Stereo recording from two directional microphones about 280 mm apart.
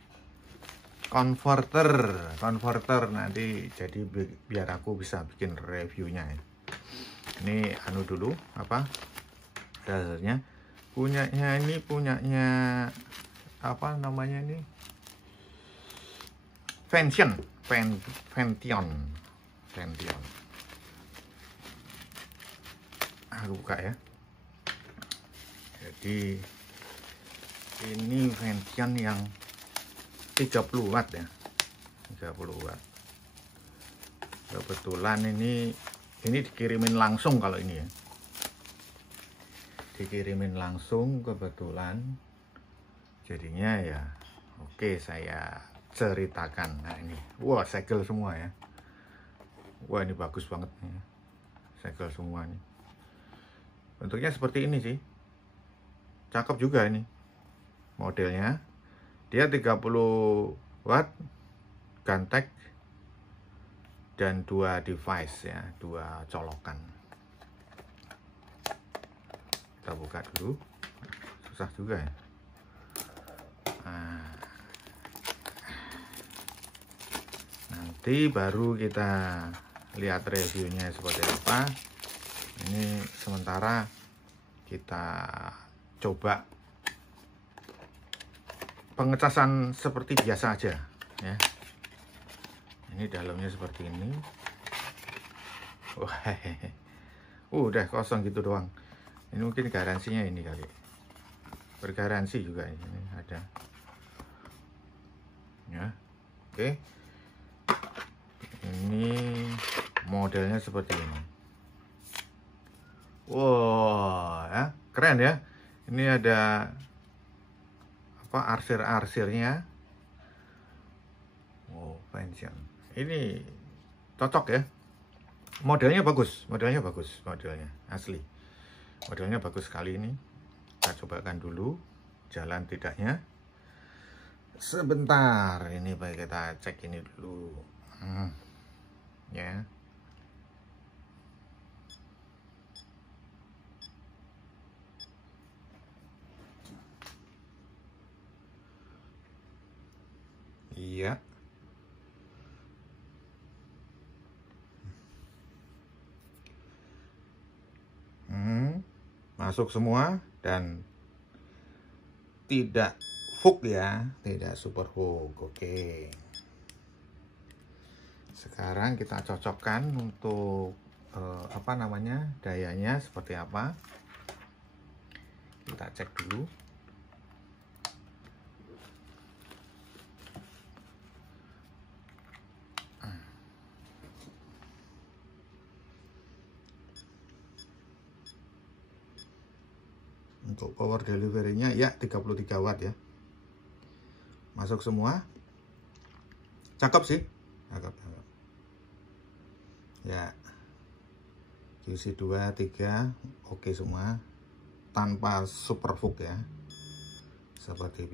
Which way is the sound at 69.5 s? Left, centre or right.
Centre.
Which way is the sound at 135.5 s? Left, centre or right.
Centre.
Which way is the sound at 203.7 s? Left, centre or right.
Left.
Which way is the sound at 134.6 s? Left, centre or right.
Centre.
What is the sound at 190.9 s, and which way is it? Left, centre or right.
Speech, centre.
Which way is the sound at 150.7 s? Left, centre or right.
Centre.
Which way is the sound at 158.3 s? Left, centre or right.
Centre.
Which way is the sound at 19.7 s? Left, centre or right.
Centre.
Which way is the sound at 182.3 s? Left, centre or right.
Centre.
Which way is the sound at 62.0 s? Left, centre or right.
Centre.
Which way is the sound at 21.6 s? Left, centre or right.
Centre.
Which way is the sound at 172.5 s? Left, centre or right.
Centre.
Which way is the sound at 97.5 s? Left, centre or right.
Centre.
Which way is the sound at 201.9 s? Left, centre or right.
Left.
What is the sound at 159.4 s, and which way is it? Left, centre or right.
Speech, centre.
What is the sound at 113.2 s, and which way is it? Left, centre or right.
Speech, centre.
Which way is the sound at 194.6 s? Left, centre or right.
Left.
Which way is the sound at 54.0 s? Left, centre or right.
Centre.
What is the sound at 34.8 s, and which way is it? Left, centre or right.
Speech, centre.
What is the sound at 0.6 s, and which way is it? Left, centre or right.
Speech, centre.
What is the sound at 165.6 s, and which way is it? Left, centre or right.
Speech, left.